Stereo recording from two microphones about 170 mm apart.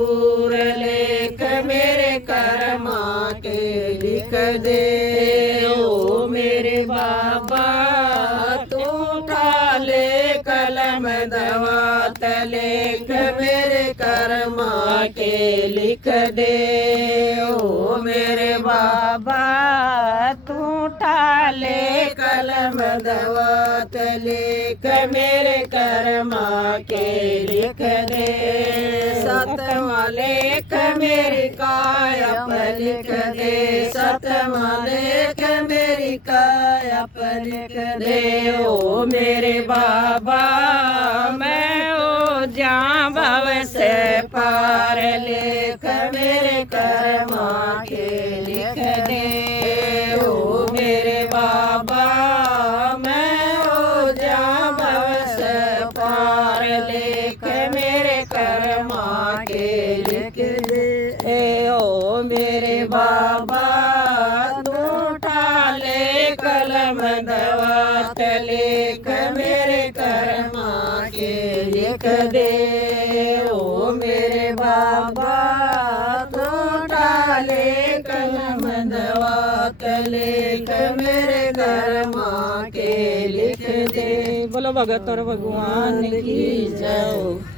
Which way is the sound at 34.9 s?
55° left (ahead or behind).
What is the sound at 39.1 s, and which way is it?
Mantra, 10° right (ahead or behind).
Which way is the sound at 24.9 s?
30° right (ahead or behind).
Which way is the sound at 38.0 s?
25° right (ahead or behind).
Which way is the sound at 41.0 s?
5° right (ahead or behind).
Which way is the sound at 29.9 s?
35° right (ahead or behind).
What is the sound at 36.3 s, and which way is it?
Music, 75° left (ahead or behind).